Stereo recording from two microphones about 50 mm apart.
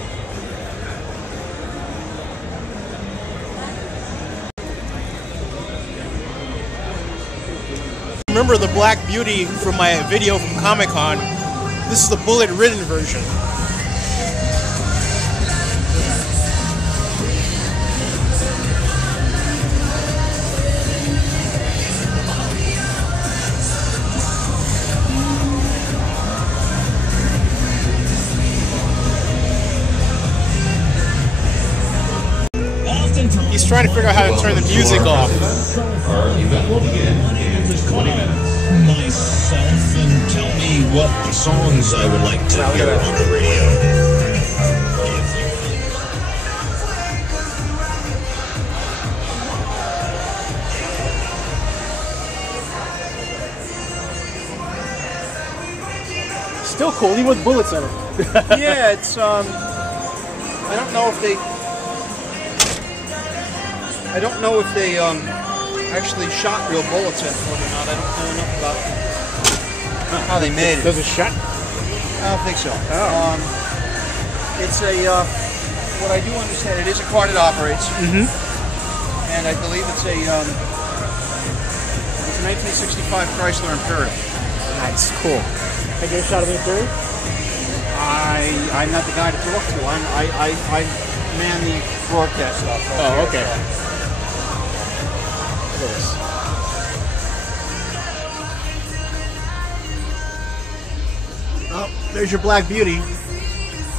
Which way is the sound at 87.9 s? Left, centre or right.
Right.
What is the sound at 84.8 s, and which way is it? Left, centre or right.
Speech, right.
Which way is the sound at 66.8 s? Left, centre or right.
Right.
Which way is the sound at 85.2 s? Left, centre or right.
Right.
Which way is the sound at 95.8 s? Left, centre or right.
Right.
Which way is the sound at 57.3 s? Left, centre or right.
Right.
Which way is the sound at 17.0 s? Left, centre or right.
Right.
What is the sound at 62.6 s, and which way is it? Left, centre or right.
Music, centre.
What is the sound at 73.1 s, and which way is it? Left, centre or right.
Speech, right.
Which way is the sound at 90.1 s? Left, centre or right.
Right.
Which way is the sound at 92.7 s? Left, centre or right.
Right.